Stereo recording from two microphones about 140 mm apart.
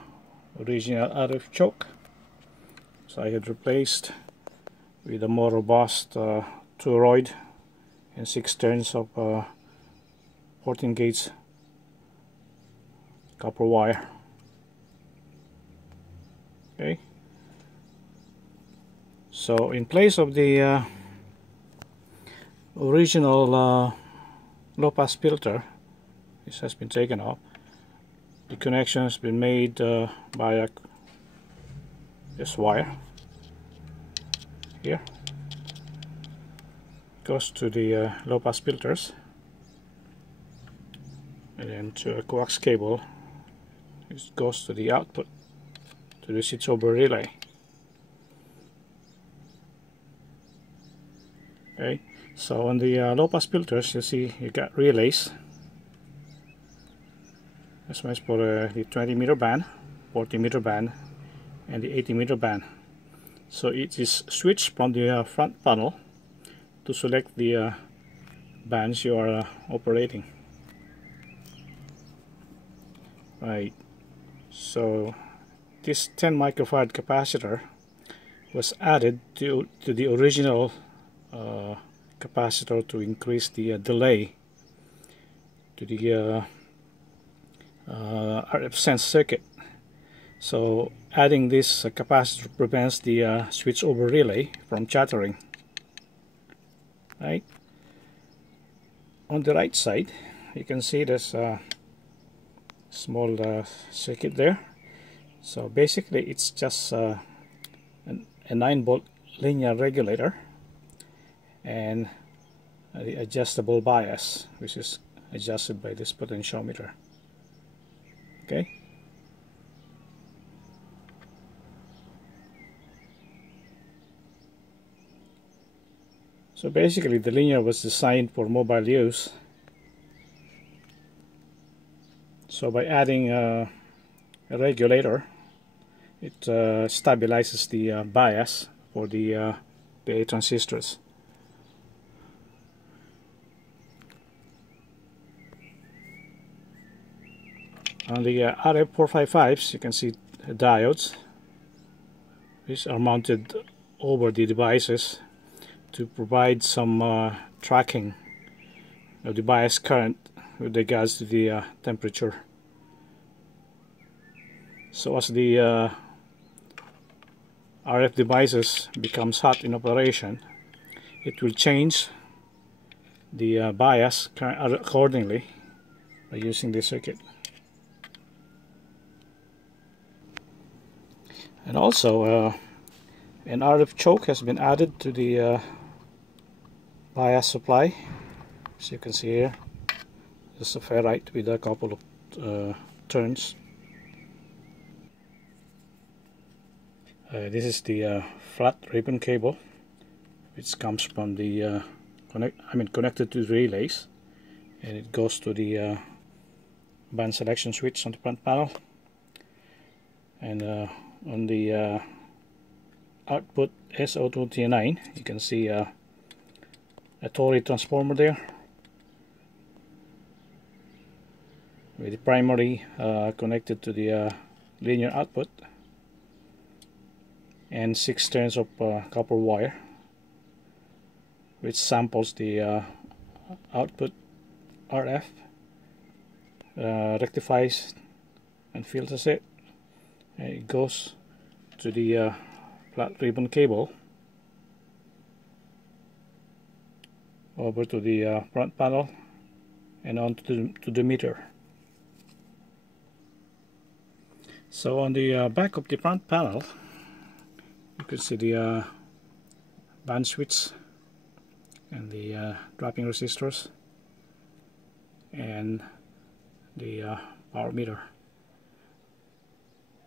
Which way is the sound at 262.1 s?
10° right (ahead or behind).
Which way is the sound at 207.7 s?
55° right (ahead or behind).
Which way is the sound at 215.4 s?
5° right (ahead or behind).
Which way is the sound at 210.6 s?
5° right (ahead or behind).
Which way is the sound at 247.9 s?
5° right (ahead or behind).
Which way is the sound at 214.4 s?
40° right (ahead or behind).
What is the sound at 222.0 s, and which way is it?
A man's voice, 5° right (ahead or behind).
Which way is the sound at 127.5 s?
60° right (ahead or behind).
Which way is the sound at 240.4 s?
5° right (ahead or behind).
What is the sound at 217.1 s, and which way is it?
Speech, 5° right (ahead or behind).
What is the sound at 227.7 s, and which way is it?
Speech, 5° right (ahead or behind).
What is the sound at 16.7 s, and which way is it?
Speech, centre (ahead or behind).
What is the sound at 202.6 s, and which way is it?
Speech, 5° right (ahead or behind).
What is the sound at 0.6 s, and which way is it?
Speech, 5° right (ahead or behind).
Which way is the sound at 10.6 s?
10° right (ahead or behind).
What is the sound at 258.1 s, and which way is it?
Speech, 5° right (ahead or behind).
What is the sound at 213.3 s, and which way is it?
Speech, 55° right (ahead or behind).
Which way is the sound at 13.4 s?
5° right (ahead or behind).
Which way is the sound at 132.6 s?
50° right (ahead or behind).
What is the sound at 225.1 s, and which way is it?
Speech, centre (ahead or behind).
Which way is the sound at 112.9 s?
40° right (ahead or behind).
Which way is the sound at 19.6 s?
Centre (ahead or behind).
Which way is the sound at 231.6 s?
5° right (ahead or behind).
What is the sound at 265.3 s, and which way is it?
Speech, 5° right (ahead or behind).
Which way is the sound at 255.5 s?
5° right (ahead or behind).